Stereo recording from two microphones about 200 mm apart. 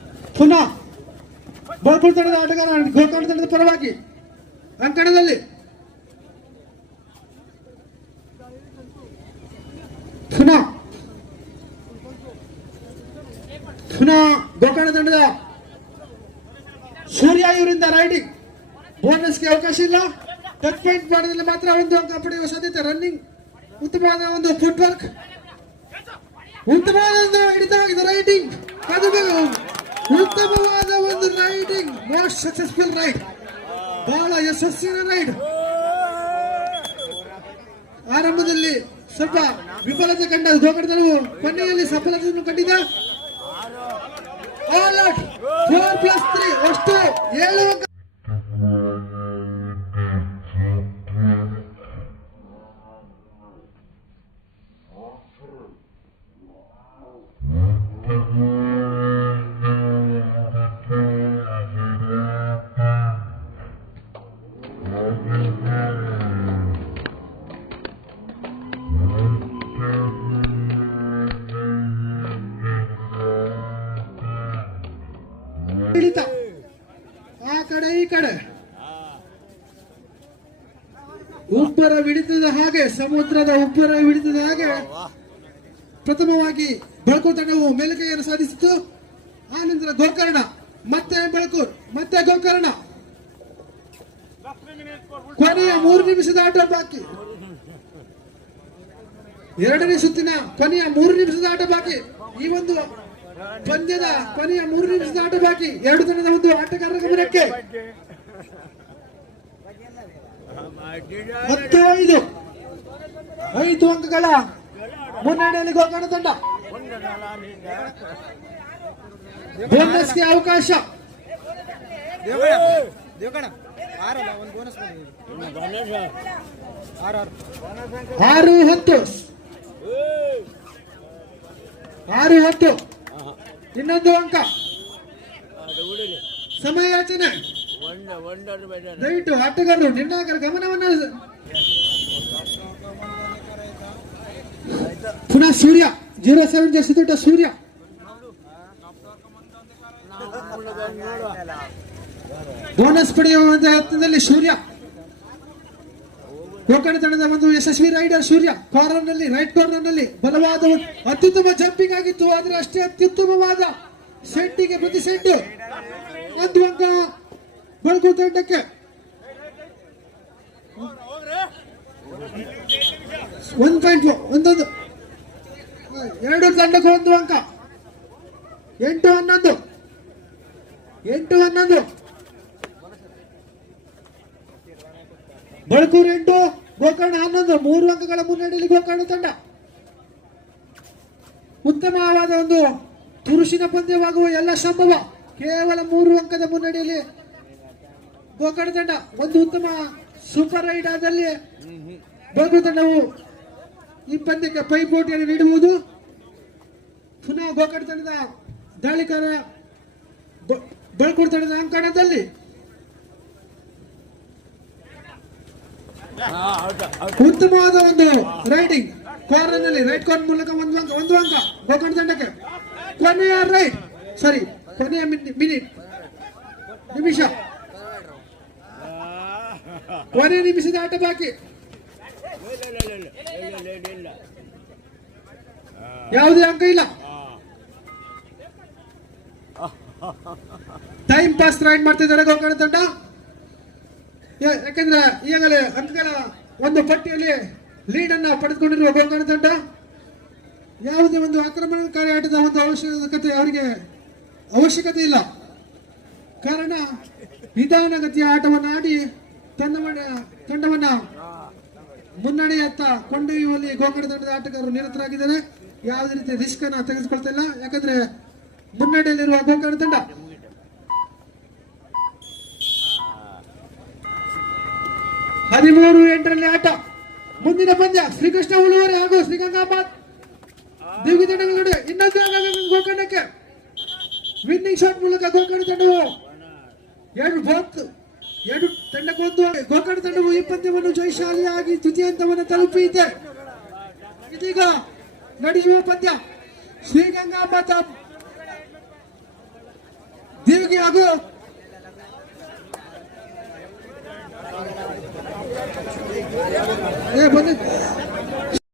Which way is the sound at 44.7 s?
50° right (ahead or behind).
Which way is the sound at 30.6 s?
50° right (ahead or behind).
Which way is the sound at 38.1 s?
55° right (ahead or behind).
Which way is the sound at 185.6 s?
40° right (ahead or behind).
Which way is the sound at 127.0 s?
60° right (ahead or behind).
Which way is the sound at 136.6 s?
55° right (ahead or behind).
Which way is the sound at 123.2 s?
60° right (ahead or behind).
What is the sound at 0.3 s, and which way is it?
A man's voice, 35° right (ahead or behind).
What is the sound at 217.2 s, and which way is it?
A man's voice, 60° right (ahead or behind).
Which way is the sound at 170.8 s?
25° left (ahead or behind).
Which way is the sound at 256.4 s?
50° right (ahead or behind).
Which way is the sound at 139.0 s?
55° right (ahead or behind).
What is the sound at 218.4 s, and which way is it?
A man's voice, 60° right (ahead or behind).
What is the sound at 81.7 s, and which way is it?
A man's voice, 50° right (ahead or behind).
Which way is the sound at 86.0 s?
55° right (ahead or behind).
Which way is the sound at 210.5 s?
55° right (ahead or behind).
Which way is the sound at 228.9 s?
45° right (ahead or behind).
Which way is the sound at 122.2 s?
60° right (ahead or behind).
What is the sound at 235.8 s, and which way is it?
A man's voice, 45° right (ahead or behind).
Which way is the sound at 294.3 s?
60° right (ahead or behind).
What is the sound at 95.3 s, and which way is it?
A man's voice, 55° right (ahead or behind).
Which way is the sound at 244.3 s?
50° right (ahead or behind).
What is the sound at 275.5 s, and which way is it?
A man's voice, 50° right (ahead or behind).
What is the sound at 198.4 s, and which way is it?
A man's voice, 50° right (ahead or behind).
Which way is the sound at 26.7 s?
55° right (ahead or behind).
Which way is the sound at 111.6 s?
40° left (ahead or behind).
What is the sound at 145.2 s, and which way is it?
A man's voice, 50° right (ahead or behind).